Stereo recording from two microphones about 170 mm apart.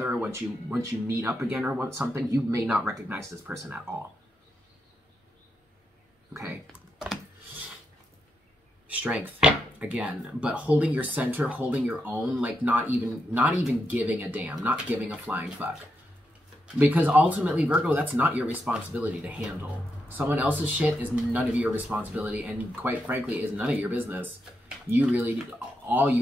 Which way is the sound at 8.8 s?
10° right (ahead or behind).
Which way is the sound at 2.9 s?
15° right (ahead or behind).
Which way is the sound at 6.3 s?
15° right (ahead or behind).